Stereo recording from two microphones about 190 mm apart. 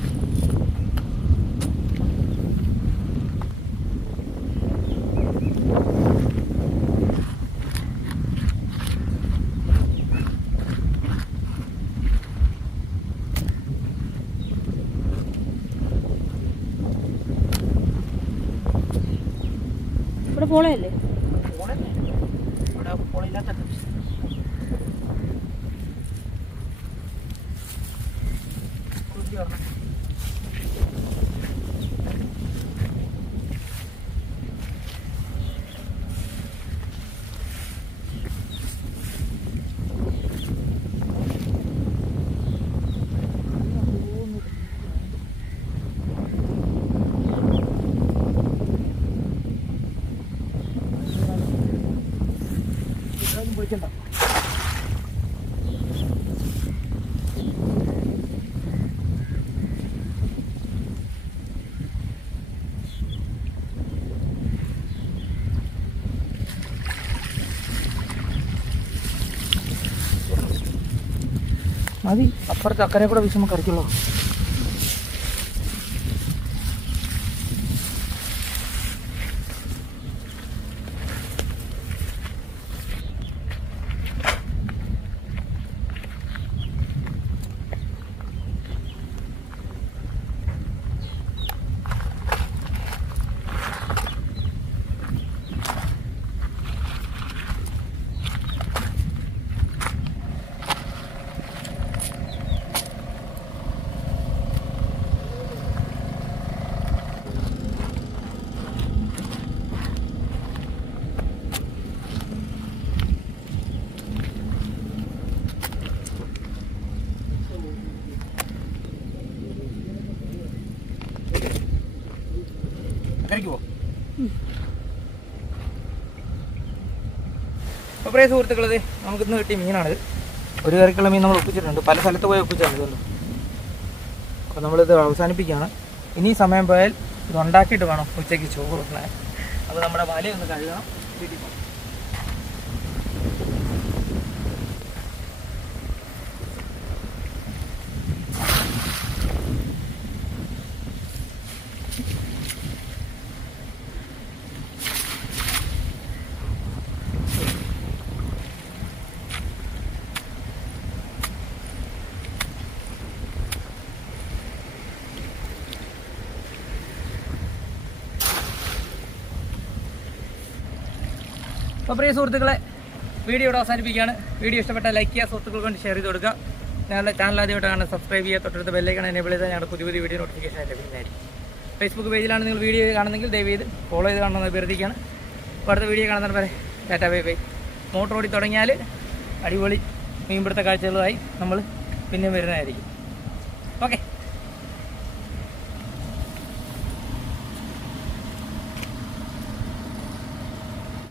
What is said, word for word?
പോളയല്ലേ മതി. അപ്പുറത്ത് അക്കരെ കൂടെ വിഷമം കറിക്കുള്ളൂ. അപ്പോൾ പ്രിയ സുഹൃത്തുക്കളത് നമുക്കിന്ന് കിട്ടിയ മീനാണിത്. ഒരു കറിക്കുള്ള മീൻ നമ്മൾ ഒപ്പിച്ചിട്ടുണ്ട്, പല സ്ഥലത്ത് പോയി ഒപ്പിച്ചിട്ടുണ്ട്. അപ്പോൾ നമ്മളിത് അവസാനിപ്പിക്കുകയാണ്. ഇനി സമയം പോയാൽ ഇത് ഉണ്ടാക്കിയിട്ട് വേണം ഉച്ചയ്ക്ക് ചോറ് കൊടുക്കണേ. അപ്പോൾ നമ്മുടെ വലയൊന്ന് കഴുകണം, വീട്ടിൽ പോകണം. അപ്പോൾ പ്രിയ സുഹൃത്തുക്കളെ, വീഡിയോ ഇവിടെ അവസാനിപ്പിക്കുകയാണ്. വീഡിയോ ഇഷ്ടപ്പെട്ടാൽ ലൈക്ക് ചെയ്യുക, സുഹൃത്തുക്കൾക്ക് വേണ്ടി ഷെയർ ചെയ്ത് കൊടുക്കുക. ഞങ്ങളുടെ ചാനൽ ആദ്യമായിട്ടാണ് സബ്സ്ക്രൈബ് ചെയ്യുക, തൊട്ടടുത്ത് ബെല്ലൈക്കൺ എനേബിൾ ചെയ്താൽ ഞങ്ങളുടെ പുതിയ പുതിയ വീഡിയോ നോട്ടിഫിക്കേഷൻ ലഭിക്കുന്നതായിരിക്കും. ഫേസ്ബുക്ക് പേജിലാണ് നിങ്ങൾ വീഡിയോ കാണുന്നെങ്കിൽ ദയവ് ചെയ്ത് ഫോളോ ചെയ്ത് കാണണമെന്ന് അഭ്യർത്ഥിക്കുകയാണ്. അപ്പോൾ അടുത്ത വീഡിയോ കാണുന്നതിന് വരെ ടാറ്റാ ബൈ ബൈ. മോട്ടോർ ഓടി തുടങ്ങിയാൽ അടിപൊളി മീൻപിടുത്ത കാഴ്ചകളുമായി നമ്മൾ പിന്നെയും വരുന്നതായിരിക്കും. ഓക്കെ.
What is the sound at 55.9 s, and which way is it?
Boat, centre (ahead or behind).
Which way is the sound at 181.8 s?
10° left (ahead or behind).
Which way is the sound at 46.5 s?
Centre (ahead or behind).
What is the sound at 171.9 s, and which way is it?
Speech, 20° left (ahead or behind).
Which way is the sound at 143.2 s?
Centre (ahead or behind).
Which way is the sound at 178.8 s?
15° left (ahead or behind).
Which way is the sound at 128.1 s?
Centre (ahead or behind).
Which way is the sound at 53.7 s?
15° left (ahead or behind).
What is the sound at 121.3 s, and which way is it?
Vehicle, 45° left (ahead or behind).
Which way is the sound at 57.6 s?
Centre (ahead or behind).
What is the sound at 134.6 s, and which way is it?
Speech, centre (ahead or behind).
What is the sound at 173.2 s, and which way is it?
A man's voice, 5° left (ahead or behind).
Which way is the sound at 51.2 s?
Centre (ahead or behind).